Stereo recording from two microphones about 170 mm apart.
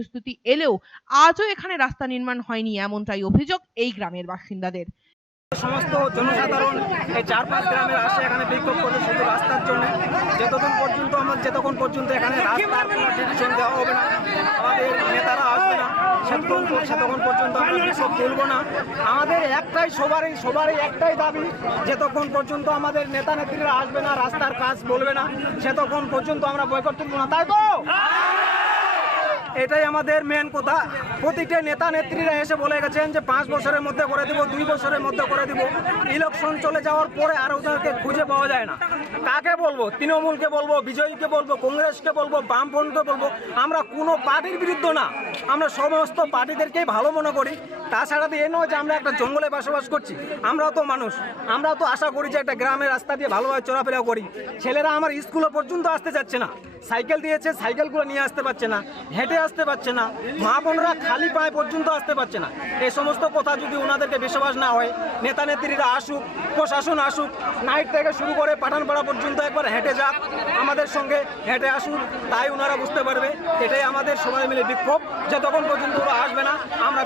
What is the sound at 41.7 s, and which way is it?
Speech, 25° left (ahead or behind).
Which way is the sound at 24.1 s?
10° left (ahead or behind).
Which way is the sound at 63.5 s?
10° left (ahead or behind).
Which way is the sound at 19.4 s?
5° left (ahead or behind).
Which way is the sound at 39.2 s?
10° left (ahead or behind).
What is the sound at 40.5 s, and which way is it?
Speech, 25° left (ahead or behind).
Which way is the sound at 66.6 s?
Centre (ahead or behind).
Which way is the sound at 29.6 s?
5° left (ahead or behind).